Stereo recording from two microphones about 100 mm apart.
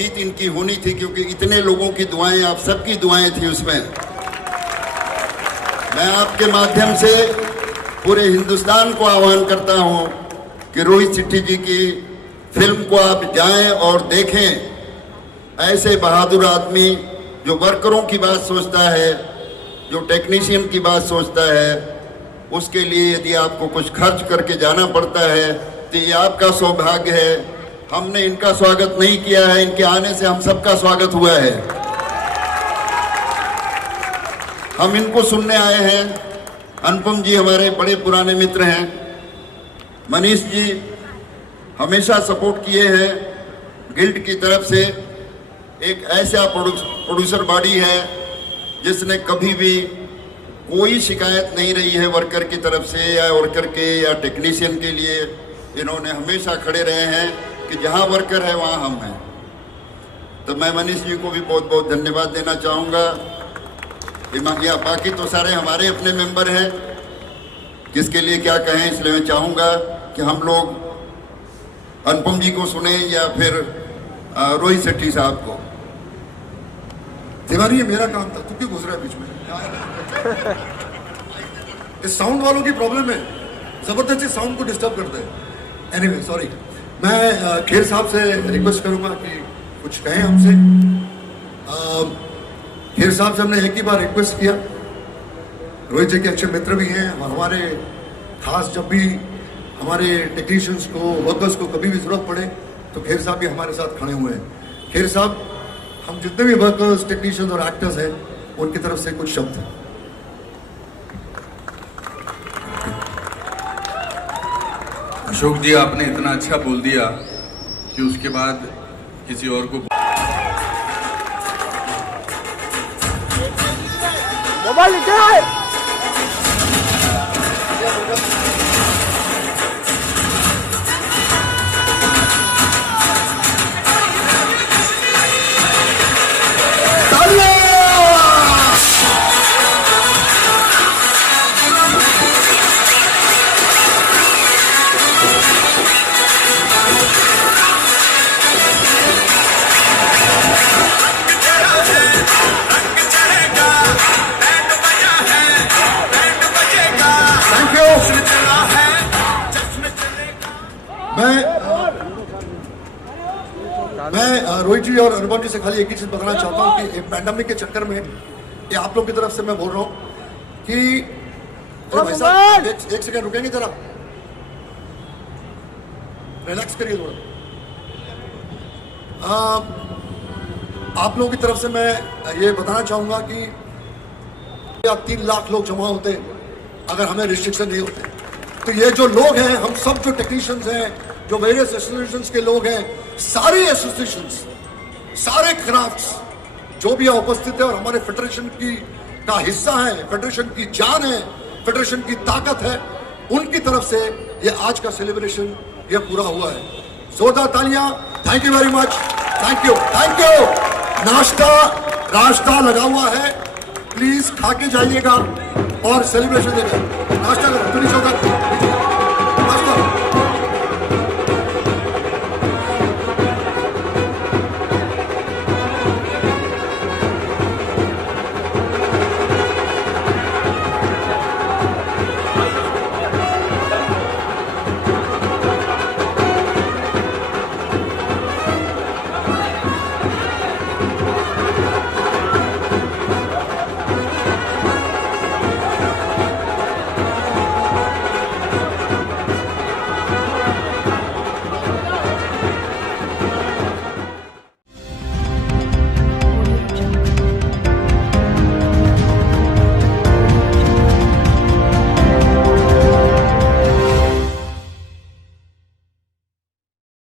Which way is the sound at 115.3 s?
20° left (ahead or behind).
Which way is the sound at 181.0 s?
20° left (ahead or behind).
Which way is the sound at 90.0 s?
20° left (ahead or behind).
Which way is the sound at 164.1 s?
20° left (ahead or behind).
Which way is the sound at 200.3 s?
20° left (ahead or behind).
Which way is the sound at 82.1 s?
20° left (ahead or behind).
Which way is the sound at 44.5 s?
20° left (ahead or behind).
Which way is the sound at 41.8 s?
20° left (ahead or behind).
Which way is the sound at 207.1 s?
20° left (ahead or behind).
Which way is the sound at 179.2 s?
25° left (ahead or behind).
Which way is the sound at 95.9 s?
20° left (ahead or behind).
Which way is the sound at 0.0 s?
20° left (ahead or behind).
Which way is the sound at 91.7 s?
20° left (ahead or behind).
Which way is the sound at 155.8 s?
20° left (ahead or behind).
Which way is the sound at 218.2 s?
15° right (ahead or behind).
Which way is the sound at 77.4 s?
20° left (ahead or behind).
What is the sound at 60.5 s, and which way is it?
A man's voice, 20° left (ahead or behind).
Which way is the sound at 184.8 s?
20° left (ahead or behind).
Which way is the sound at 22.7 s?
20° left (ahead or behind).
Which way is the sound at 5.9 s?
40° right (ahead or behind).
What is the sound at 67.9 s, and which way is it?
A man's voice, 20° left (ahead or behind).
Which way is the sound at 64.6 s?
20° left (ahead or behind).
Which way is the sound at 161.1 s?
15° left (ahead or behind).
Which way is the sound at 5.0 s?
35° right (ahead or behind).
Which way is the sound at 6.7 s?
20° left (ahead or behind).